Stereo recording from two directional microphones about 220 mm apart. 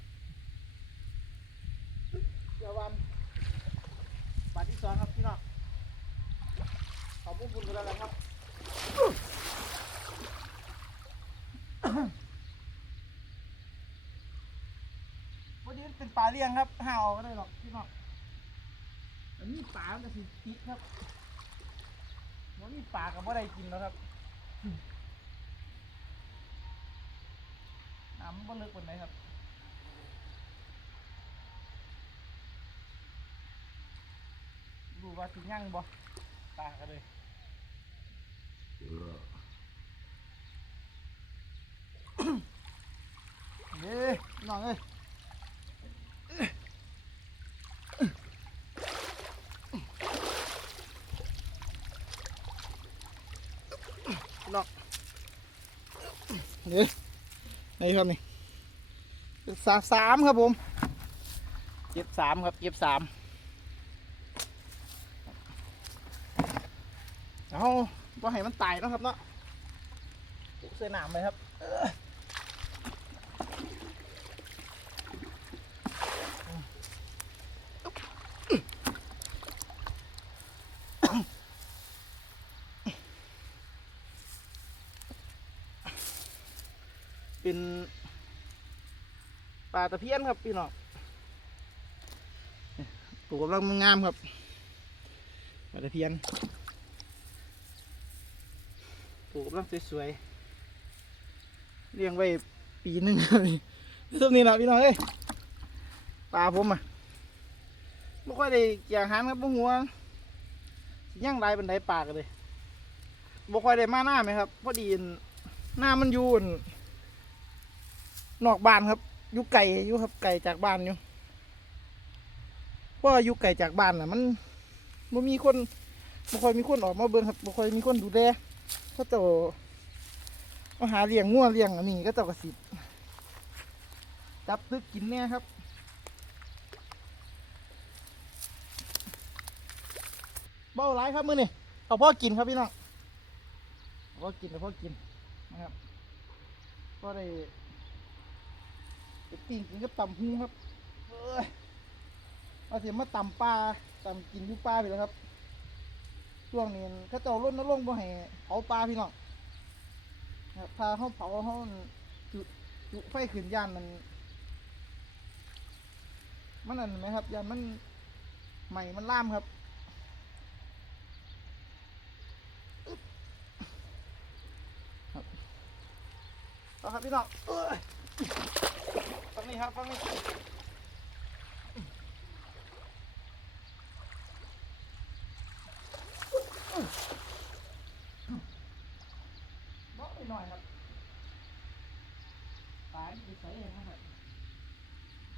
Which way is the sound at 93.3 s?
10° right (ahead or behind).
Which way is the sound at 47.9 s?
5° right (ahead or behind).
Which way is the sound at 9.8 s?
5° right (ahead or behind).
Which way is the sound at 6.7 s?
Centre (ahead or behind).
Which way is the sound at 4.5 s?
Centre (ahead or behind).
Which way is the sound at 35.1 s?
10° right (ahead or behind).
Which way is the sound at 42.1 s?
10° right (ahead or behind).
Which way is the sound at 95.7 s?
35° right (ahead or behind).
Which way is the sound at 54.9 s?
Centre (ahead or behind).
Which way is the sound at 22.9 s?
10° right (ahead or behind).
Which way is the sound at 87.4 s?
15° left (ahead or behind).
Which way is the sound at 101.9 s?
Centre (ahead or behind).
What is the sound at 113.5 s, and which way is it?
Speech, centre (ahead or behind).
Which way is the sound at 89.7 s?
10° left (ahead or behind).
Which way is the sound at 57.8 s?
30° right (ahead or behind).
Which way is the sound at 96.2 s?
20° right (ahead or behind).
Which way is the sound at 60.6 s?
15° left (ahead or behind).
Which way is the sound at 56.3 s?
25° right (ahead or behind).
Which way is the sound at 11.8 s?
10° right (ahead or behind).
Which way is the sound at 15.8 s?
15° right (ahead or behind).